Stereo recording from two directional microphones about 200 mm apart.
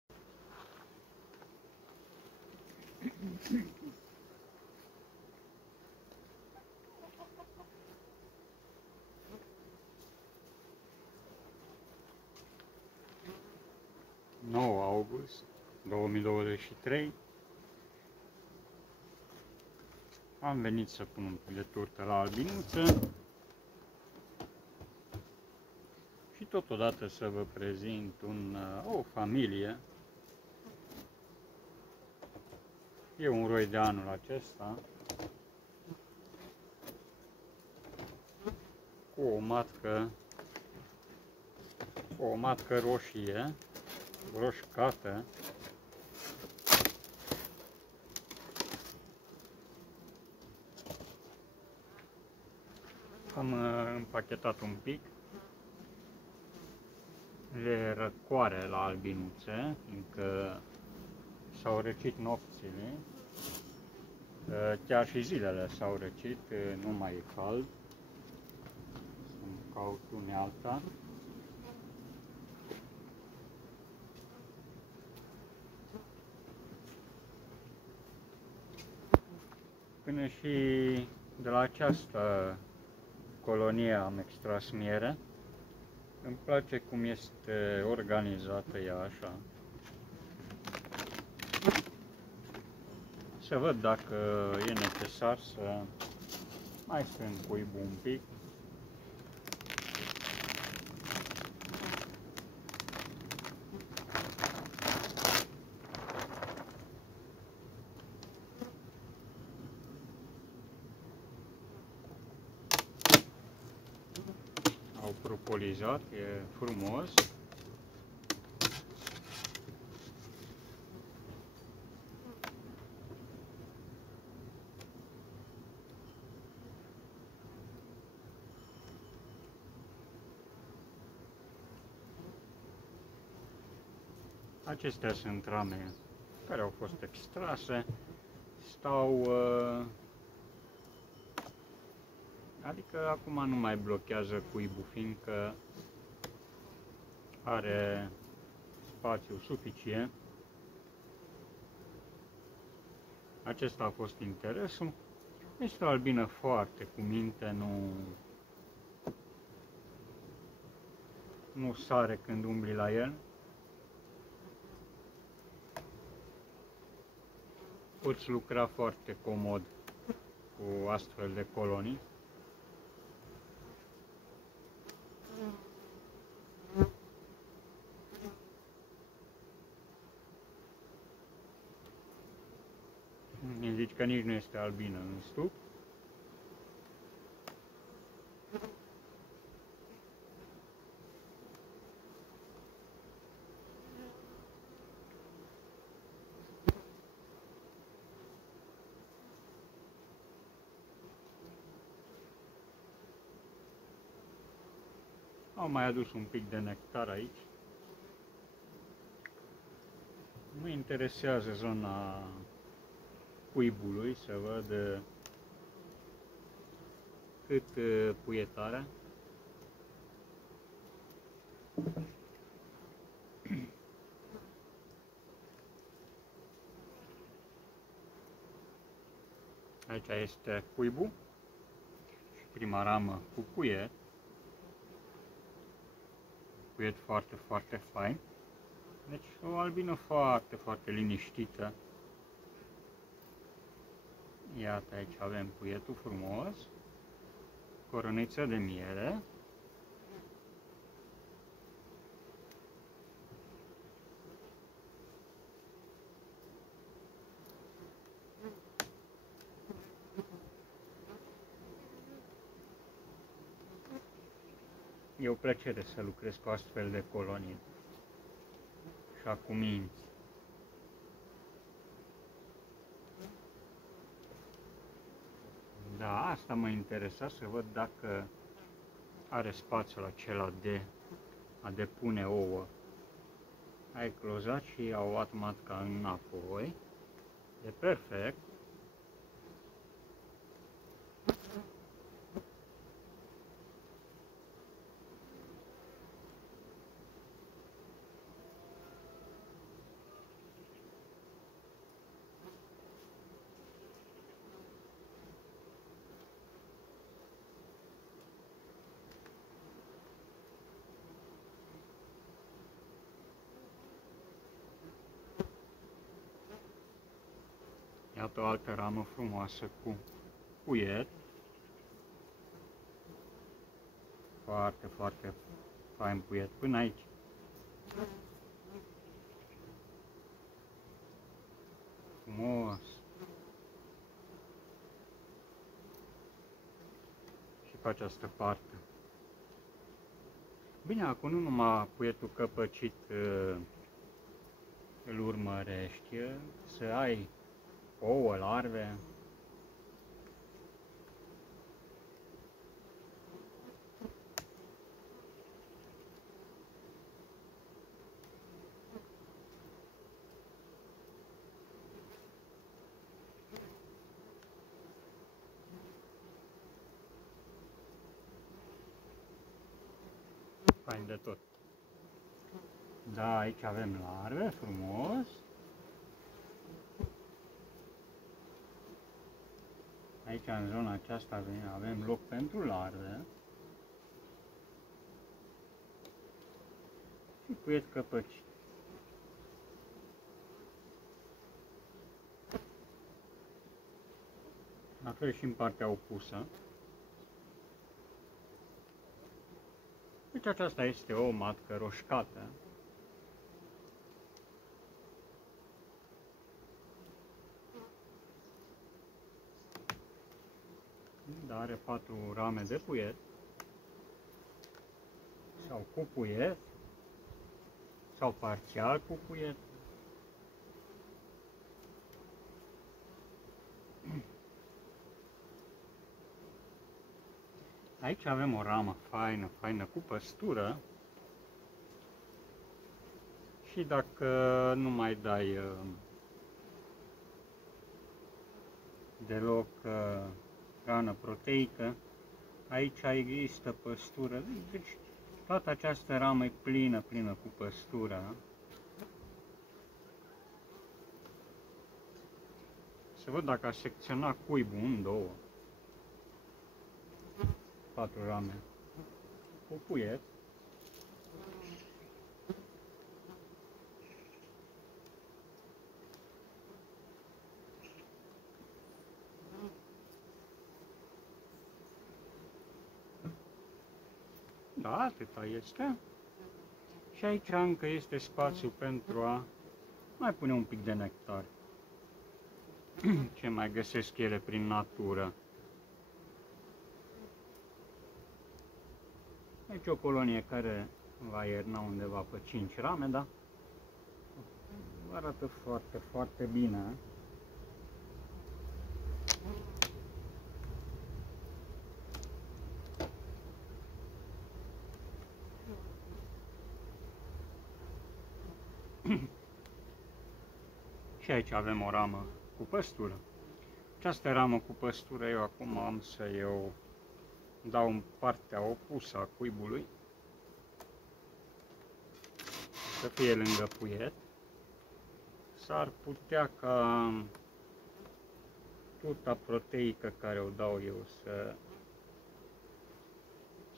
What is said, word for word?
nouă august două mii douăzeci și trei. Am venit să pun un pic de turtă la albinuță și totodată să vă prezint un, o familie. E un roi de anul acesta cu o matcă, cu o matcă roșie, roșcată, am împachetat un pic, le răcoare la albinuțe, fiindcă s-au răcit nopțile, chiar și zilele s-au răcit, nu mai e cald, să-mi caut unealta. Până și de la această colonie am extras miere. Îmi place cum este organizată ea așa. Să văd dacă e necesar să mai strâng cuibul un pic. Au propolizat, e frumos. Acestea sunt rame care au fost extrase, stau, adică acum nu mai blochează cuibul, fiindcă are spațiu suficient. Acesta a fost interesul. Este o albină foarte cu minte, nu, nu sare când umbli la el. Poți lucra foarte comod cu astfel de colonii. Îmi zici că nici nu este albină în stup. Am mai adus un pic de nectar aici. Mă interesează zona cuibului, să văd cât puietarea. Aici este cuibul și prima ramă cu cuiet. Cuiet foarte, foarte fain. Deci o albină foarte, foarte liniștită. Iată, aici avem puietul frumos, coroniță de miere. E o plăcere să lucrez cu astfel de colonii și cu minți. Da, asta mă interesa, să văd dacă are spațiul acela de a depune ouă. Ai clozat și au luat matca înapoi. E perfect. Iată o altă ramă frumoasă cu puiet. Foarte, foarte fain puiet până aici. Frumos. Și pe această parte. Bine, acum nu numai puietul căpăcit îl urmărești, să ai ouă, larve. Fain de tot. Da, aici avem larve, frumos. Aici, în zona aceasta, avem loc pentru larve. Și puiet căpăcit. La fel și în partea opusă. Deci aceasta este o matcă roșcată. Dar are patru rame de puiet sau cu puiet sau parțial cu puiet. Aici avem o ramă faină, faină cu păstură și dacă nu mai dai deloc hrană proteică, aici există păstură, deci toată această ramă e plină, plină cu păstură. Să văd dacă a secționat cuibul în două. Patru rame cu puiet. Da, atâta este. Și aici încă este spațiu pentru a mai pune un pic de nectar. Ce mai găsesc ele prin natură. Aici o colonie care va ierna undeva pe cinci rame, da? Arată foarte, foarte bine. Și aici avem o ramă cu păstură. Această ramă cu păstură eu acum am să eu dau în partea opusă a cuibului, să fie lângă puiet. S-ar putea ca tuta proteică care o dau eu să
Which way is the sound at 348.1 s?
10° left (ahead or behind).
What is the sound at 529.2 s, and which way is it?
Speech, 5° left (ahead or behind).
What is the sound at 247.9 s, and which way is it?
Speech, 5° left (ahead or behind).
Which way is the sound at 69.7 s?
20° right (ahead or behind).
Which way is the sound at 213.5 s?
5° left (ahead or behind).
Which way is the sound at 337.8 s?
5° left (ahead or behind).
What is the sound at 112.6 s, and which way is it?
Typewriter, centre (ahead or behind).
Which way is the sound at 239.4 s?
5° left (ahead or behind).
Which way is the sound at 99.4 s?
Centre (ahead or behind).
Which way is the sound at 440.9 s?
10° left (ahead or behind).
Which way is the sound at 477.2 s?
5° left (ahead or behind).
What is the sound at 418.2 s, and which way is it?
Speech, 10° left (ahead or behind).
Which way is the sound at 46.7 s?
10° left (ahead or behind).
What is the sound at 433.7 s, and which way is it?
Speech, centre (ahead or behind).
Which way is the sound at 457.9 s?
10° left (ahead or behind).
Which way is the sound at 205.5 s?
5° left (ahead or behind).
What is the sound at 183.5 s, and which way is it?
Speech, 5° left (ahead or behind).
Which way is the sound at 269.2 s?
5° left (ahead or behind).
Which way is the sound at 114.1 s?
Centre (ahead or behind).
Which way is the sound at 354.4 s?
10° left (ahead or behind).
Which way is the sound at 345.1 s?
5° left (ahead or behind).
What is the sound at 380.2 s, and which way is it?
Speech, 5° left (ahead or behind).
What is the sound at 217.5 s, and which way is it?
Speech, 5° left (ahead or behind).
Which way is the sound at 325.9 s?
10° left (ahead or behind).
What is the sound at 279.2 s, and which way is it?
Speech, 5° left (ahead or behind).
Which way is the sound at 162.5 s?
5° left (ahead or behind).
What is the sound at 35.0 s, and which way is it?
Typing, 25° left (ahead or behind).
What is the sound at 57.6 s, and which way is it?
Speech, 5° left (ahead or behind).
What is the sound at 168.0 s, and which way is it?
Bee, 5° left (ahead or behind).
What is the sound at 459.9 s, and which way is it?
Speech, 10° left (ahead or behind).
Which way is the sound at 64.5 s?
5° left (ahead or behind).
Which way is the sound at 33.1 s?
5° left (ahead or behind).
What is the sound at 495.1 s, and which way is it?
Speech, 10° left (ahead or behind).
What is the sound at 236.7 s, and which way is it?
Speech, 5° left (ahead or behind).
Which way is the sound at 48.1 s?
5° right (ahead or behind).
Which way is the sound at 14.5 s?
Centre (ahead or behind).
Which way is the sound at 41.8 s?
25° left (ahead or behind).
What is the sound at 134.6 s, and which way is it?
Speech, 5° left (ahead or behind).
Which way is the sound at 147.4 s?
5° left (ahead or behind).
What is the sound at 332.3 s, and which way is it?
Speech, 10° left (ahead or behind).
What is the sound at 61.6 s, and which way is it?
Speech, 5° left (ahead or behind).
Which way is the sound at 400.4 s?
10° left (ahead or behind).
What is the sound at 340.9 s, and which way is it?
Speech, 5° left (ahead or behind).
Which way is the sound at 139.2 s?
5° left (ahead or behind).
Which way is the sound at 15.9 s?
Centre (ahead or behind).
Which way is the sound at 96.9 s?
15° left (ahead or behind).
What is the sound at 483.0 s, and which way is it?
Speech, 5° left (ahead or behind).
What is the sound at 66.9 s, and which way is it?
Speech, 20° right (ahead or behind).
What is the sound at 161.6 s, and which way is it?
Speech, 5° left (ahead or behind).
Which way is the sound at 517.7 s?
Centre (ahead or behind).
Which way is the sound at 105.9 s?
Centre (ahead or behind).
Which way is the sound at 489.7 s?
10° left (ahead or behind).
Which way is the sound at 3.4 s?
45° right (ahead or behind).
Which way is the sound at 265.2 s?
10° left (ahead or behind).